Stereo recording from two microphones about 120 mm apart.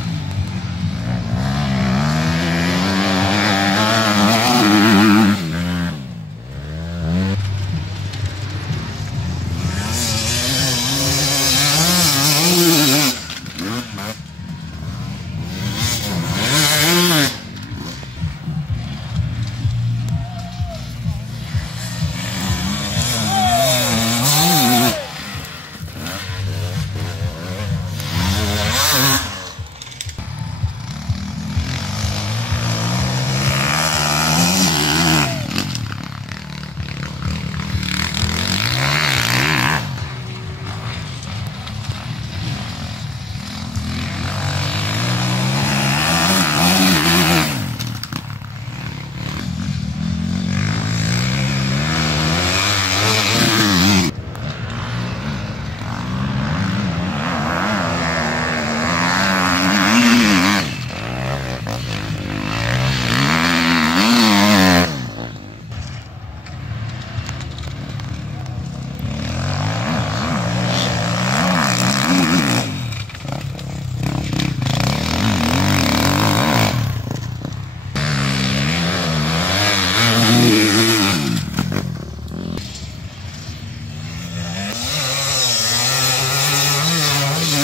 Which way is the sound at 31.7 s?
5° left (ahead or behind).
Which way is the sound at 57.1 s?
15° left (ahead or behind).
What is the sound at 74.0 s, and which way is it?
Vehicle, 5° left (ahead or behind).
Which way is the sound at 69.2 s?
10° left (ahead or behind).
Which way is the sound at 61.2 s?
5° right (ahead or behind).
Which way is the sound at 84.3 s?
15° left (ahead or behind).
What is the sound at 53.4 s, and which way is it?
Chainsaw, 15° right (ahead or behind).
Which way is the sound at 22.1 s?
10° left (ahead or behind).